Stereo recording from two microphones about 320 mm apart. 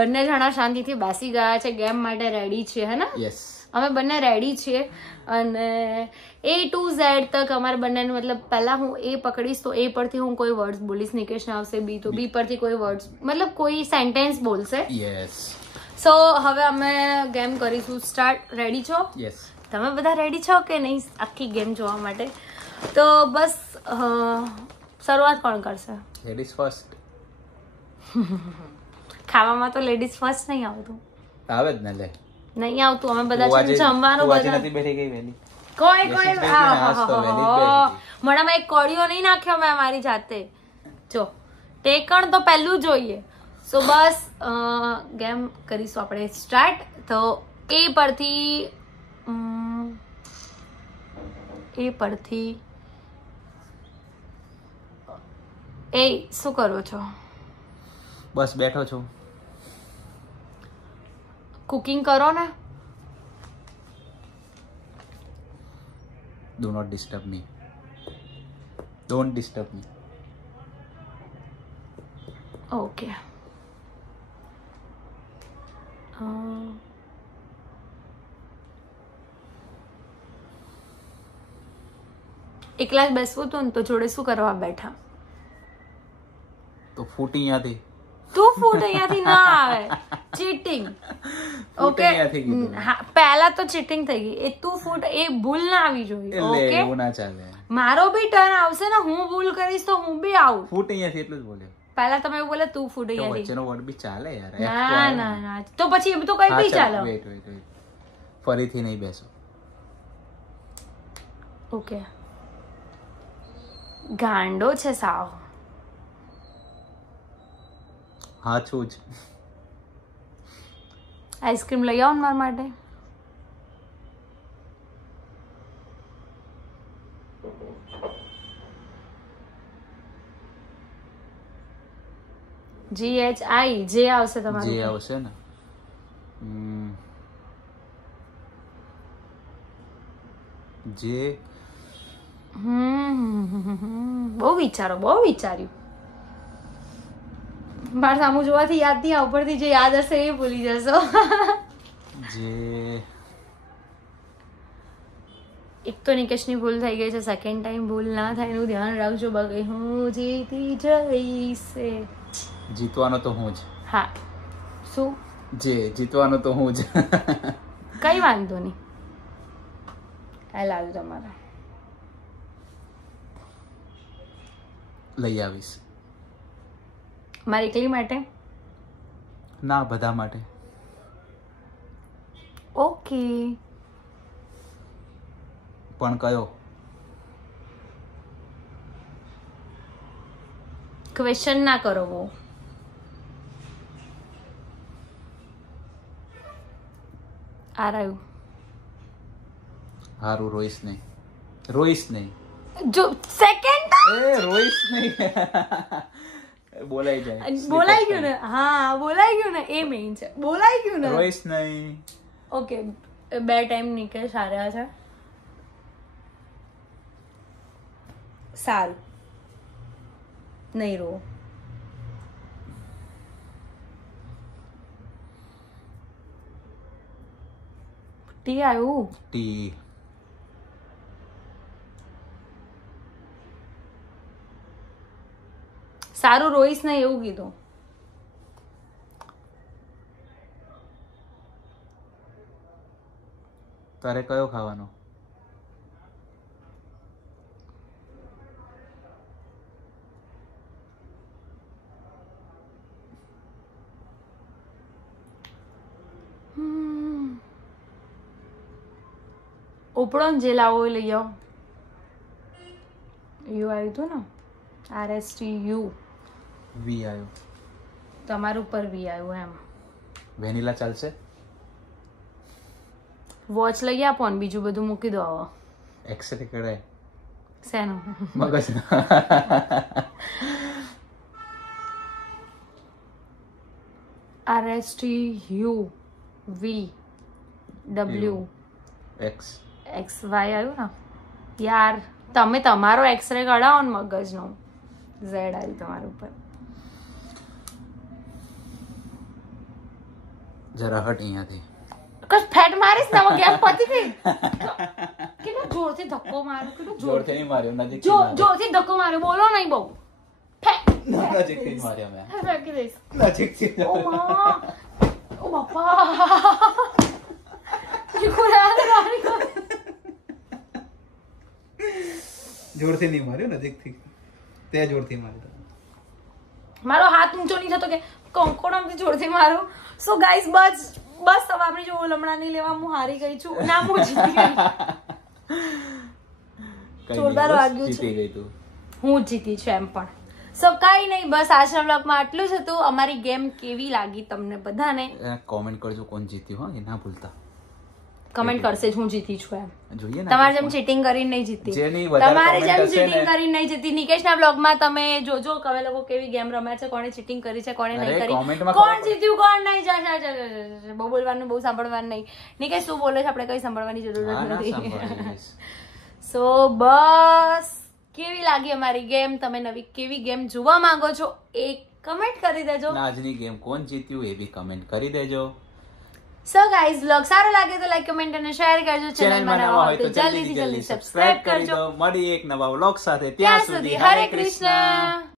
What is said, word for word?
બંને જણા શાંતિથી બેસી ગયા છે, ગેમ માટે રેડી છે, હે ને? યસ, અમે બંને રેડી છીએ અને એ ટુ ઝેડ તક અમારે બંનેનું મતલબ પહેલા હું એ પકડીશ તો એ પરથી હું કોઈ વર્ડ્સ બોલીશ, નિકેશ ને આવશે બી તો બી પરથી કોઈ વર્ડ્સ મતલબ કોઈ સેન્ટેન્સ બોલશે. યસ. સો હવે અમે ગેમ કરીશું સ્ટાર્ટ. રેડી છો? યસ. તમે બધા રેડી છો કે નહીં આખી ગેમ જોવા માટે? તો બસ શરૂઆત કોણ કરશે? Ladies first. ખાવામાં તો લેડીઝ ફર્સ્ટ નહીં આવતું. આવે જ ને લે. નહીં આવતું. અમે બધા જમવાનું બધા નથી બેઠી ગઈ વેલી. કોઈ કોઈ મોઢામાં એક કોળિયો નહીં નાખ્યો મેં મારી જાતે. જો ટેકણ તો પહેલું જોઈએ. સો બસ ગેમ કરીશું આપણે સ્ટાર્ટ. તો એ પરથી એ પરથી એ શું કરો છો? બસ બેઠો છું. કુકિંગ કરો ને. Do not disturb me. Don't disturb me. Okay. Uh, એકલા જ બેસવું હતું ને તો જોડે શું કરવા બેઠા? તો ફૂટ અહીંયાથી. તું ફૂટ અહીંયાથી ના આવે. ચીટિંગ. ઓકે પહેલા તો ચીટિંગ થઈ ગઈ. એ તું ફૂટ એ ભૂલ ના આવી જોઈએ. ઓકે એવું ના ચાલે. મારો બી ટર્ન આવશે ને, હું ભૂલ કરીશ તો હું બી આઉટ. ફૂટ અહીંયાથી એટલું જ બોલ્યો. પહેલા તમે એવું બોલે તું ફૂટ અહીંયાથી. વચ્ચેનો વર્ડ બી ચાલે યાર. ના ના ના તો પછી એ તો કઈ બી ચાલે. વેટ વેટ વેટ ફરીથી નહીં બેસો. ઓકે ગાંડો છે સાવ. હા છું જ. આઈસ્ક્રીમ લઈ આવો ને મારા માટે. જી એચ આઈ જે આવશે તમારું. જે આવશે ને. જે હમ બહુ વિચારો બહુ વિચાર્યું. મારા સામું જોવાથી યાદ નહીં, ઉપરથી જે યાદ હશે એ ભૂલી જશો. જે એક તો નિકેશની ભૂલ થઈ ગઈ છે, સેકન્ડ ટાઈમ ભૂલ ના થાય એનું ધ્યાન રાખજો. બાકી હું જીતી જઈશ. જીતવાનો તો હું જ. હા શું? જે જીતવાનો તો હું જ. કઈ વાંધો નહીં. આ લાવ્યું તમારા. લઈ આવીશ. મારી એકલી માટે? ના બધા માટે. ઓકે પણ કયો ક્વેશ્ચન ના કરો. वो आ रहा हूँ. हारू रोइस नहीं. रोइस नहीं जो सेकंड ए रोइस नहीं बोला ही जाए बोला ही क्यों ना हाँ बोला ही क्यों ना ए मेन છે બોલા ही क्यों ना રોइस નહીં ઓકે બે ટાઈમ નીકળે સારા છે સારું નહીં રો ટી આવ્યું ટી સારું રોઈશ ને એવું કીધું તારે કયો ખાવાનો ઉપડો જે લાવો લઈ આવો યુ આવ્યું હતું ને આર એસ ટી યુ વી આવ્યું તમારું ઉપર વી આવ્યું એમ વેનીલા ચાલશે વોચ લઈ આપો ને બીજું બધું મૂકી દો આવો એક્સરે કરાય શેનો મગજ R S T U V W x x Y આવ્યું ને યાર તમે તમારો એક્સરે કઢાવો ને મગજનો ઝેડ આવ્યું તમારા ઉપર જરા હટ અહીંયાથી કસ ફેટ મારીશ ને કેમ પતી ગઈ કેટલો જોરથી ધક્કો માર્યો કેટલો જોરથી નહીં માર્યો નજીક જો જોરથી ધક્કો માર્યો બોલો નહીં બહુ નજીકથી માર્યો મેં ફેંકી દઈશ નજીકથી ઓ માં ઓ બાપા જોરથી નહીં માર્યો નજીકથી તે જોરથી માર્યો મારો હાથ ઊંચો નહીં થતો કે કંકોડામાંથી જોરથી મારું સો ગાઈસ બસ બસ હવે આપણે જો લમણા નહીં લેવા હું હારી ગઈ છું ના હું જીતી ગઈ જોરદાર વાગ્યું છે હું જીતી છું એમ પણ સો કાઈ નહીં બસ આજના બ્લોગમાં આટલું જ હતું અમારી ગેમ કેવી લાગી તમને બધાને કોમેન્ટ કરજો કોણ જીત્યું હો એ ના ભૂલતા કમેન્ટ કરશે હું જીતી છું એમ જોઈએ ને તમારે જેમ ચીટિંગ કરીને નહીં જીતી તમારે જેમ ચીટિંગ કરીને નહીં જીતી નિકેશના બ્લોગમાં તમે જોજો કે અમે લોકો કેવી ગેમ રમ્યા છે કોણે ચીટિંગ કરી છે કોણે નહીં કરી કોણ જીત્યું કોણ નહીં જા બહુ બોલવાનું બહુ સાંભળવાનું નહીં નિકેશ શું બોલે છે આપણે કઈ સાંભળવાની જરૂર નથી સો બસ કેવી લાગી અમારી ગેમ તમે નવી કેવી ગેમ જોવા માંગો છો એ કમેન્ટ કરી દેજો આજની ગેમ કોણ જીત્યું એ બી કમેન્ટ કરી દેજો So guys, vlog સારો લાગે તો લાઈક કમેન્ટ અને શેર કરજો ચેનલ માં નવા હોય તો જલ્દીથી જલ્દી સબસ્ક્રાઇબ કરજો મળી એક નવા વ્લોગ સાથે ત્યાં સુધી હરે કૃષ્ણ.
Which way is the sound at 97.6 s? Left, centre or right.
Centre.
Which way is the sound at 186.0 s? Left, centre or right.
Centre.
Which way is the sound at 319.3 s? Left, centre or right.
Left.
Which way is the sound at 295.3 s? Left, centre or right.
Centre.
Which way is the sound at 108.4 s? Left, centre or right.
Centre.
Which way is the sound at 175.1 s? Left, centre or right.
Centre.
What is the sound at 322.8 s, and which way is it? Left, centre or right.
A man's voice, left.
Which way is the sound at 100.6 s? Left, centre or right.
Centre.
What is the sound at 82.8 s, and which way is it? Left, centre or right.
A woman's voice, centre.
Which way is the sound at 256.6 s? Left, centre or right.
Centre.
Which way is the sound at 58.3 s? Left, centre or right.
Centre.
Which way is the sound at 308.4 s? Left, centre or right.
Centre.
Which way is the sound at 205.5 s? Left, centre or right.
Centre.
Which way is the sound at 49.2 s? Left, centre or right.
Centre.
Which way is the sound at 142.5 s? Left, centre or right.
Centre.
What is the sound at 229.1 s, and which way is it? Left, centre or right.
Speech, centre.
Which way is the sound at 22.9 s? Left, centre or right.
Centre.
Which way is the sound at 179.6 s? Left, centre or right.
Centre.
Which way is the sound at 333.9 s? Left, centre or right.
Centre.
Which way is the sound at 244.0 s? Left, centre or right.
Centre.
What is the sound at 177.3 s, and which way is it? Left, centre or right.
A woman's voice, centre.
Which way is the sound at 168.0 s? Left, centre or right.
Centre.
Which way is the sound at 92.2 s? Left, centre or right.
Centre.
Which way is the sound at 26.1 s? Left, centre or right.
Centre.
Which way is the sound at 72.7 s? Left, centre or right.
Centre.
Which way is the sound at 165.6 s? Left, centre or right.
Centre.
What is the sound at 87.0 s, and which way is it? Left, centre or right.
Speech, centre.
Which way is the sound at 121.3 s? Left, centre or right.
Centre.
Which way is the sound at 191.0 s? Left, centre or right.
Centre.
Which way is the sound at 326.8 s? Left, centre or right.
Centre.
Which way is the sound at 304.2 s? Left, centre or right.
Centre.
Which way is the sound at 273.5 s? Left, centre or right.
Centre.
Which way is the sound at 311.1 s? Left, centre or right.
Left.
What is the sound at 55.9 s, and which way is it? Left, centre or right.
A woman's voice, centre.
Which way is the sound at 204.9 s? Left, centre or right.
Centre.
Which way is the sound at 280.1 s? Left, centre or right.
Centre.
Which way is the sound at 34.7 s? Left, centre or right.
Centre.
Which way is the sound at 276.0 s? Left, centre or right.
Centre.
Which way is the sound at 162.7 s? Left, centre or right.
Centre.